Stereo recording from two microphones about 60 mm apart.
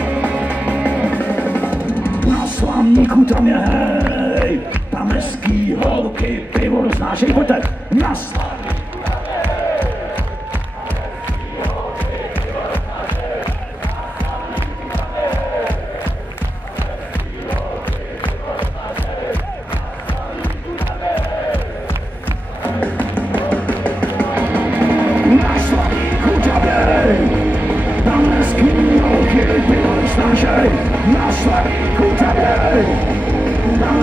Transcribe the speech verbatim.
Na slamníku tam je hej, tam hezký holky pivo roznášej, pojďte, na slamníku tam je hej, tam hezký holky pivo roznášej, na slamníku tam je hej, tam hezký holky pivo roznášej, na slamníku tam je hej, na slamníku tam je hej, tam hezký holky pivo roznášej, na slamníku tam je hej.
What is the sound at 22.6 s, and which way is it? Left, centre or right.
Music, left.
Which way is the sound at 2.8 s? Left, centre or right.
Right.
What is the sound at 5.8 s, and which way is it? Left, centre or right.
Crowd, right.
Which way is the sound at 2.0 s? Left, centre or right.
Left.